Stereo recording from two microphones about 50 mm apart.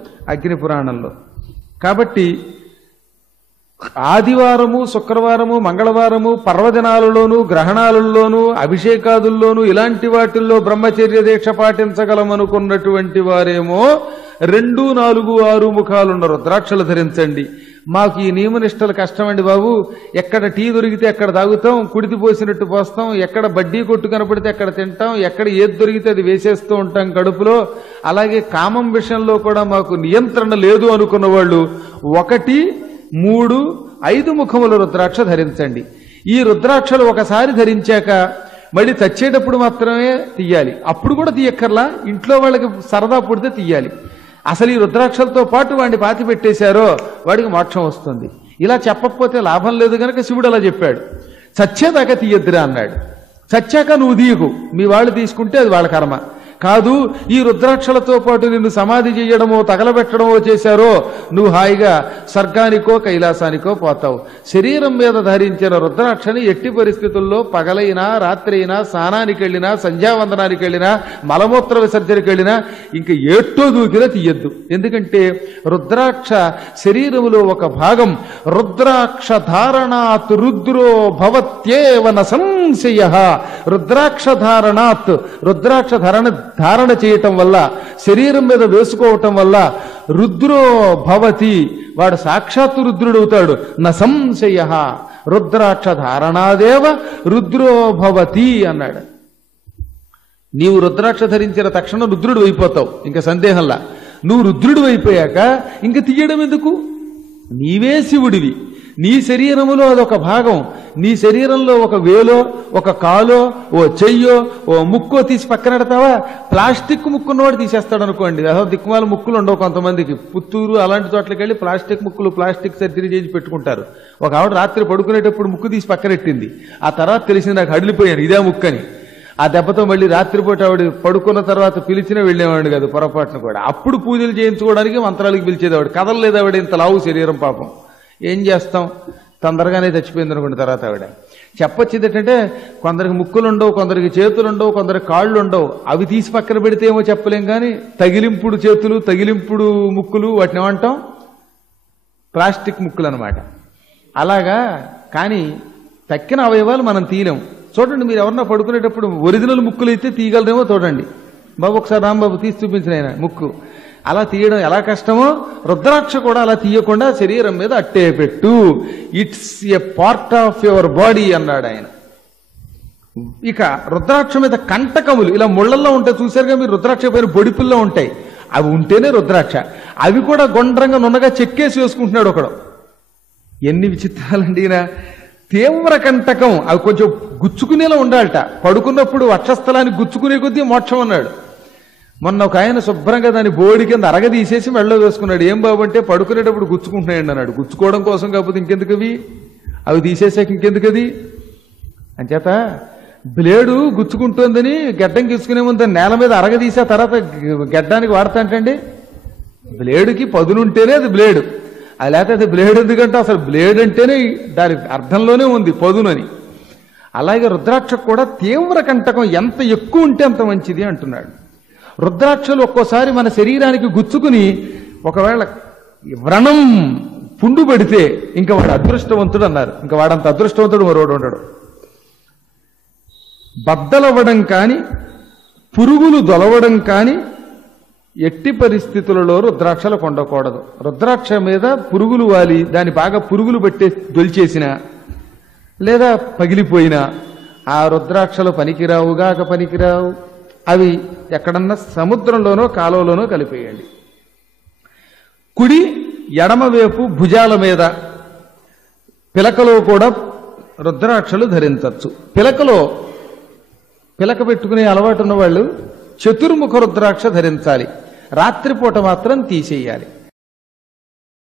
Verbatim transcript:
అగ్ని పురాణంలో. కాబట్టి ఆదివారము, శుక్రవారము, మంగళవారము, పర్వదినాలలోనూ, గ్రహణాలలోనూ, అభిషేకాదుల్లోనూ ఇలాంటి వాటిల్లో బ్రహ్మచర్య దీక్ష పాటించగలమనుకున్నటువంటి వారేమో రెండు నాలుగు ఆరు ముఖాలున్న రుద్రాక్షలు ధరించండి. మాకు ఈ నియమనిష్టలు కష్టమండి బాబు, ఎక్కడ టీ దొరికితే అక్కడ తాగుతాం, కుడితి పోసినట్టు పోస్తాం, ఎక్కడ బడ్డీ కొట్టు కనపడితే అక్కడ తింటాం, ఎక్కడ ఏది దొరికితే అది వేసేస్తూ ఉంటాం కడుపులో, అలాగే కామం విషయంలో కూడా మాకు నియంత్రణ లేదు అనుకున్న వాళ్ళు ఒకటి మూడు ఐదు ముఖముల రుద్రాక్ష ధరించండి. ఈ రుద్రాక్షలు ఒకసారి ధరించాక మళ్ళీ చచ్చేటప్పుడు మాత్రమే తీయాలి. అప్పుడు కూడా తీయక్కర్లా, ఇంట్లో వాళ్ళకి సరదా పుడితే తీయాలి. అసలు ఈ రుద్రాక్షలతో పాటు వాడిని పాతి పెట్టేశారో వాడికి మోక్షం వస్తుంది. ఇలా చెప్పకపోతే లాభం లేదు కనుక శివుడు అలా చెప్పాడు. చచ్చేదాకా తీయద్దురా అన్నాడు. చచ్చాక నువ్వు తీయకు, మీ వాళ్ళు తీసుకుంటే అది వాళ్ళ కర్మ. కాదు, ఈ రుద్రాక్షలతో పాటు నిన్ను సమాధి చేయడమో తగలబెట్టడమో చేశారో నువ్వు హాయిగా స్వర్గానికో కైలాసానికో పోతావు. శరీరం మీద ధరించిన రుద్రాక్షని ఎట్టి పరిస్థితుల్లో పగలైనా రాత్రి అయినా స్నానానికి వెళ్ళినా సంధ్యావందనానికి వెళ్ళినా మలమూత్ర విసర్జనకి వెళ్ళినా ఇంకా ఏట్టో దూకినా తీయద్దు. ఎందుకంటే రుద్రాక్ష శరీరములో ఒక భాగం. రుద్రాక్ష ధారణాత్ రుద్రో భవత్యేవ న సంశయః. రుద్రాక్ష ధారణాత్, రుద్రాక్ష ధారణ ధారణ చేయటం వల్ల, శరీరం మీద వేసుకోవటం వల్ల రుద్రో భవతి, వాడు సాక్షాత్తు రుద్రుడవుతాడు. న సంశయః. రుద్రాక్ష ధారణాదేవ రుద్రో భవతి అన్నాడు. నీవు రుద్రాక్ష ధరించిన తక్షణం రుద్రుడు అయిపోతావు, ఇంకా సందేహంలా. నువ్వు రుద్రుడు అయిపోయాక ఇంక తీయడం ఎందుకు? నీవే శివుడివి. నీ శరీరములో అదొక భాగం. నీ శరీరంలో ఒక వేలో, ఒక కాలో, ఓ చెయ్యో, ఓ ముక్కో తీసి పక్కన పెడతావా? ప్లాస్టిక్ ముక్కున్నవాడు తీసేస్తాడు అనుకోండి. అసలు దిక్కుమాల ముక్కులు ఉండవు కొంతమందికి. పుత్తూరు అలాంటి చోట్లకి వెళ్ళి ప్లాస్టిక్ ముక్కులు, ప్లాస్టిక్ సర్జరీ చేసి పెట్టుకుంటారు. ఒక ఆవిడ రాత్రి పడుకునేటప్పుడు ముక్కు తీసి పక్కనెట్టింది. ఆ తర్వాత తెలిసింది, నాకు హడిలిపోయాను ఇదే ముక్కని. ఆ దెబ్బతో మళ్ళీ రాత్రిపూట ఆవిడ పడుకున్న తర్వాత పిలిచినా వెళ్ళేవాడు కాదు పొరపాటును కూడా. అప్పుడు పూజలు చేయించుకోవడానికి మంత్రాలకు పిలిచేదావిడ. కదలలేదు ఆవిడ, ఇంత లావు శరీరం పాపం. ఏం చేస్తాం, తొందరగానే చచ్చిపోయింది అనుకున్న తర్వాత ఆవిడ. చెప్పొచ్చింది ఏంటంటే, కొందరికి ముక్కులు ఉండవు, కొందరికి చేతులు ఉండవు, కొందరికి కాళ్ళు ఉండవు. అవి తీసి పక్కన పెడితే ఏమో చెప్పలేం, కానీ తగిలింపుడు చేతులు, తగిలింపుడు ముక్కులు, వాటిని ఏమంటాం? ప్లాస్టిక్ ముక్కులు అనమాట. అలాగా. కానీ తక్కిన అవయవాలు మనం తీయలేం. చూడండి, మీరు ఎవరన్నా పడుకునేటప్పుడు ఒరిజినల్ ముక్కులు అయితే తీయగలరేమో చూడండి. బాబు ఒకసారి రాంబాబు తీసి చూపించిన ఆయన ముక్కు. అలా తీయడం ఎలా కష్టమో రుద్రాక్ష కూడా అలా తీయకుండా శరీరం మీద అట్టే పెట్టు. It's a part of your body అన్నాడు ఆయన. ఇక రుద్రాక్ష మీద కంటకములు, ఇలా ముళ్ళల్లో ఉంటాయి చూసారుగా మీరు, రుద్రాక్ష పైన బొడిపుల్లో ఉంటాయి. అవి ఉంటేనే రుద్రాక్ష. అవి కూడా గుండ్రంగా నున్నగా చెక్కేసి వేసుకుంటున్నాడు ఒకడు. ఎన్ని విచిత్రాలండి. తీవ్ర కంటకం, అవి కొంచెం గుచ్చుకునేలా ఉండాలట. పడుకున్నప్పుడు వక్షస్థలాన్ని గుచ్చుకునే కొద్దీ మోక్షం అన్నాడు. మొన్న ఒక ఆయన శుభ్రంగా దాన్ని బోడి కింద అరగదీసేసి మెళ్ళలో వేసుకున్నాడు. ఏం బాబు అంటే, పడుకునేటప్పుడు గుచ్చుకుంటున్నాయండి అన్నాడు. గుచ్చుకోవడం కోసం కాకపోతే ఇంకెందుకు అవి అవి తీసేసాక ఇంకెందుకు అది అంచేత బ్లేడు గుచ్చుకుంటుందని గడ్డం గీసుకునే ముందు నేల మీద అరగదీసే తర్వాత గడ్డానికి వాడతాంటండి. బ్లేడుకి పదునుంటేనే అది బ్లేడు. అది లేకపోతే అది బ్లేడ్ ఎందుకంటే అసలు బ్లేడ్ అంటేనే దాని అర్థంలోనే ఉంది పదునని. అలాగే రుద్రాక్ష కూడా తీవ్ర కంటకం ఎంత ఎక్కువ ఉంటే అంత మంచిది అంటున్నాడు. రుద్రాక్షలు ఒక్కోసారి మన శరీరానికి గుచ్చుకుని ఒకవేళ వ్రణం పుండు పడితే ఇంకా వాడు అదృష్టవంతుడు అన్నారు. ఇంకా వాడంత అదృష్టవంతుడు మరోడు ఉంటాడు. బద్దలవ్వడం కాని, పురుగులు దొలవడం కాని ఎట్టి పరిస్థితులలో రుద్రాక్షలు కొండకూడదు. రుద్రాక్ష మీద పురుగులు వాలి దాన్ని బాగా పురుగులు పట్టే దొలిచేసిన లేదా పగిలిపోయినా ఆ రుద్రాక్షలు పనికిరావుగాక పనికిరావు. అవి ఎక్కడన్నా సముద్రంలోనో కాలువలోనో కలిపేయండి. కుడి ఎడమవైపు భుజాల మీద పిలకలో కూడా రుద్రాక్షలు ధరించవచ్చు. పిలకలో పిలక పెట్టుకునే అలవాటు ఉన్నవాళ్ళు చతుర్ముఖ రుద్రాక్ష ధరించాలి. రాత్రిపూట మాత్రం తీసేయాలి.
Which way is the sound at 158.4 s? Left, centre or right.
Centre.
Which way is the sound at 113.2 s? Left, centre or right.
Centre.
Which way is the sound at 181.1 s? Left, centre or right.
Centre.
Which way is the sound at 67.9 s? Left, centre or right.
Centre.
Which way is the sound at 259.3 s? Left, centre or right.
Centre.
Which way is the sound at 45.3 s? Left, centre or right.
Centre.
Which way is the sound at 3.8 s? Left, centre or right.
Centre.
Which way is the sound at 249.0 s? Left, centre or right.
Centre.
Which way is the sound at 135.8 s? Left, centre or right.
Centre.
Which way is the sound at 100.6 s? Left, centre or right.
Centre.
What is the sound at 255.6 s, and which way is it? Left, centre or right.
A man's voice, centre.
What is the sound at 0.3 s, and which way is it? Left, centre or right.
A man's voice, centre.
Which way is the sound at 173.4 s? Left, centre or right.
Centre.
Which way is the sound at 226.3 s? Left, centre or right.
Centre.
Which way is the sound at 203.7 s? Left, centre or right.
Centre.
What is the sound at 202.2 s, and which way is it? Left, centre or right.
A man's voice, centre.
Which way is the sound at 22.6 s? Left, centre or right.
Centre.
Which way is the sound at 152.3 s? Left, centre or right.
Centre.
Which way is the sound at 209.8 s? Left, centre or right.
Centre.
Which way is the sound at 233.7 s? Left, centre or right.
Centre.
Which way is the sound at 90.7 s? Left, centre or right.
Centre.